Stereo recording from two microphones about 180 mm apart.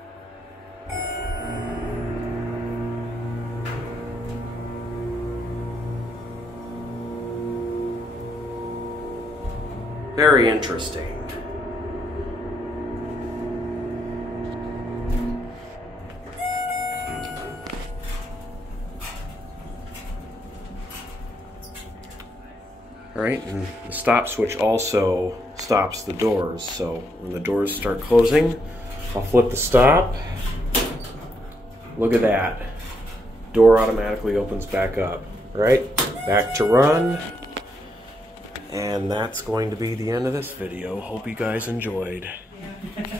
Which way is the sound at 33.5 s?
5° right (ahead or behind).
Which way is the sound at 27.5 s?
10° right (ahead or behind).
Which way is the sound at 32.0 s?
10° right (ahead or behind).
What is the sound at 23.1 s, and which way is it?
Speech, 5° right (ahead or behind).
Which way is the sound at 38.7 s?
20° right (ahead or behind).